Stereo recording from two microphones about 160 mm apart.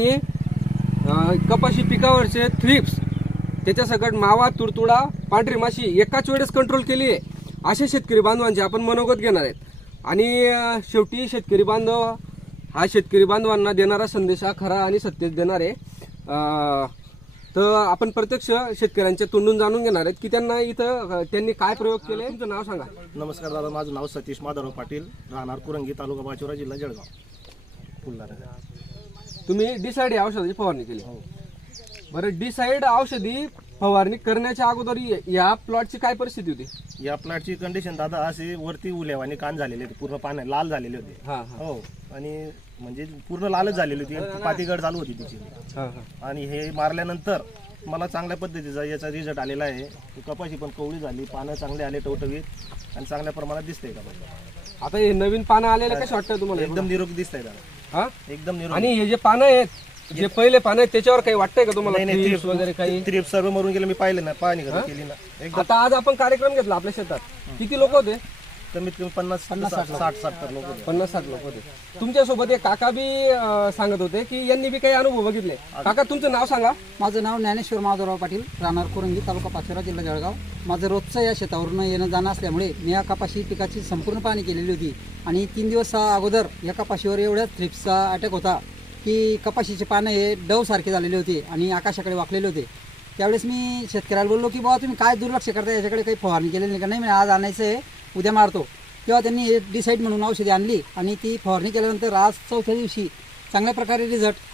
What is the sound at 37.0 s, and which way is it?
Speech, 5° right (ahead or behind).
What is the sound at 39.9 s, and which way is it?
Speech, 5° left (ahead or behind).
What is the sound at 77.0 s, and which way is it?
Speech, 25° right (ahead or behind).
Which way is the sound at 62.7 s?
Centre (ahead or behind).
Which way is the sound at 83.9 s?
25° right (ahead or behind).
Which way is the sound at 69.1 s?
Centre (ahead or behind).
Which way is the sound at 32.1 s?
15° left (ahead or behind).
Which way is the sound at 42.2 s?
15° right (ahead or behind).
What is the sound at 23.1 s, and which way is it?
Speech, centre (ahead or behind).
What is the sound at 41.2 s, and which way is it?
Speech, 10° left (ahead or behind).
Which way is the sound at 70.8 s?
25° left (ahead or behind).